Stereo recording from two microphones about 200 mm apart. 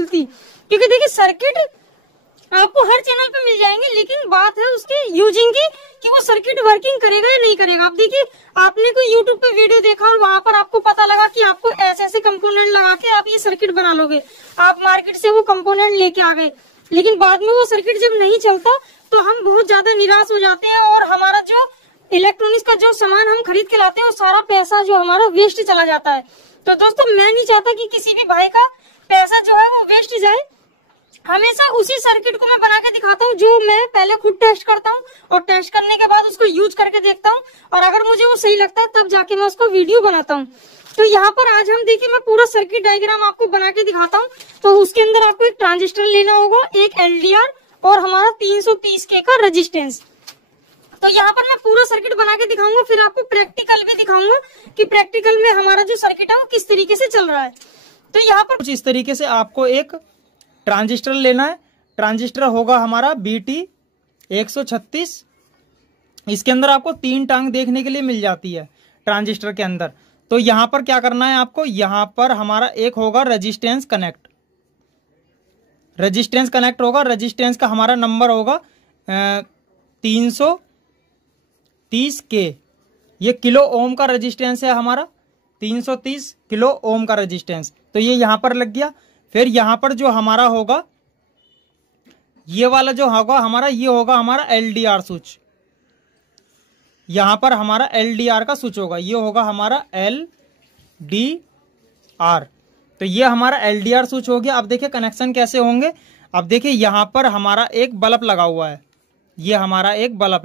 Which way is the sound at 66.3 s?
20° right (ahead or behind).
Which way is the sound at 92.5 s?
30° right (ahead or behind).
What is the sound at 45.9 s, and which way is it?
Speech, 40° left (ahead or behind).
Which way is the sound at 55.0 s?
45° right (ahead or behind).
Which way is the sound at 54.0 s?
90° left.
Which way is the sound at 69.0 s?
10° right (ahead or behind).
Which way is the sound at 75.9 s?
30° right (ahead or behind).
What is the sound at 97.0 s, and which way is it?
Speech, 30° right (ahead or behind).